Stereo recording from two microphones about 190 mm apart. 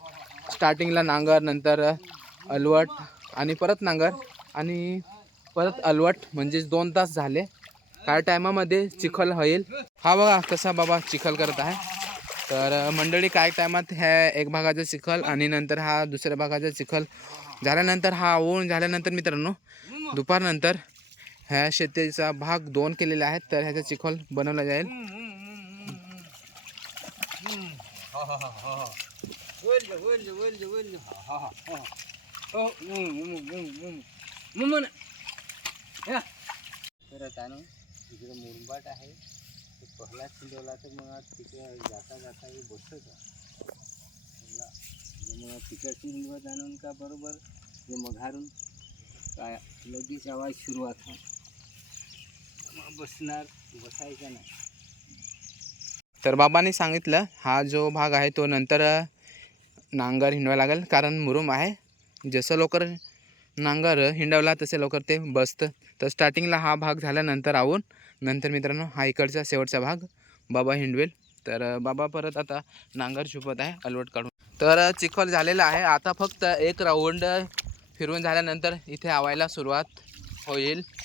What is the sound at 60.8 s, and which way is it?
Speech, 15° right (ahead or behind).